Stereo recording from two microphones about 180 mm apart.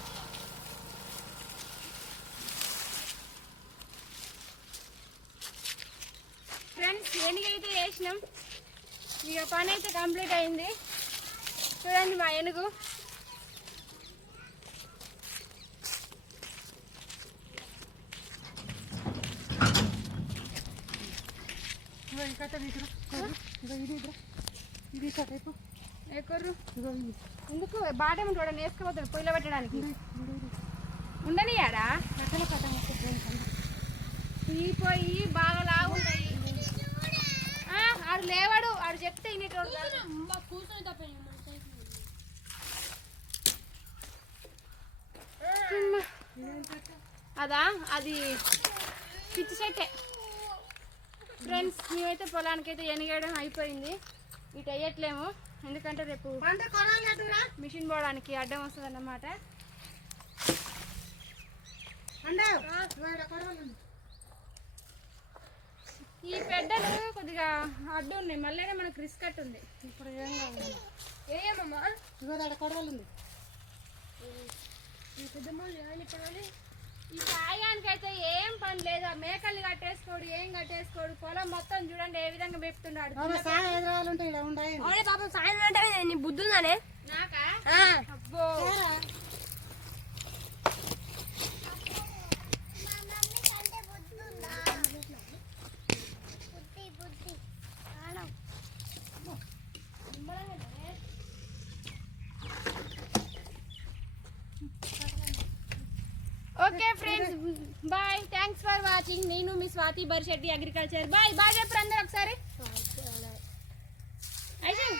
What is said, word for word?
Friends ఏనుగైతే వేసినాం, ఇక పని అయితే కంప్లీట్ అయింది. చూడండి మా ఏనుగు. ఎక్కరు ఎందుకు బాటేమో చూడండి, వేసుకోవద్దు పొయ్యిలో పెట్టడానికి. ఉండనియారా ఈ పొయ్యి బాగా లాగుంటాయి. ఆడు లేవాడు, ఆడు చెప్తే ఇనేటోడు. అదా అది పిచ్చి చెట్టే. ఫ్రెండ్స్ మేమైతే పొలానికైతే ఎనిగేయడం అయిపోయింది. ఇటు వేయట్లేము ఎందుకంటే రేపు మిషన్ పోవడానికి అడ్డం వస్తుంది అన్నమాట. ఈ పెద్దలు కొద్దిగా అడ్డు ఉన్నాయి, మళ్ళీ మనకు రిస్క్ అట్టు ఉంది. ఇప్పుడు ఏం కావాలి ఏమమ్మా, ఇవాళ కొడవలు ఉంది. ఈ సాయానికి అయితే ఏం పని లేదా, మేకల్ని కట్టేసుకోడు, ఏం కట్టేసుకోడు. పొలం మొత్తం చూడండి ఏ విధంగా పెప్పుతున్నాడు. పాపం సాయం అంటే నీ బుద్ధి ఉందనే నాకా? అబ్బో okay friends bye, thanks for watching. నేను మీ స్వాతి బర్షెట్టి అగ్రికల్చర్. బాయ్ బాయ్ చెప్పరు అందరు ఒకసారి. అయితే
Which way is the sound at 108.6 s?
15° right (ahead or behind).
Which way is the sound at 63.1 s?
55° left (ahead or behind).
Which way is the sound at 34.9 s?
10° right (ahead or behind).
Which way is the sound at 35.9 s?
65° right (ahead or behind).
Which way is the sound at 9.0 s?
25° right (ahead or behind).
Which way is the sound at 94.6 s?
50° left (ahead or behind).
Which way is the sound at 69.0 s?
65° right (ahead or behind).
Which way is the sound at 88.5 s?
35° left (ahead or behind).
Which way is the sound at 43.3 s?
70° left (ahead or behind).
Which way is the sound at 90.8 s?
30° left (ahead or behind).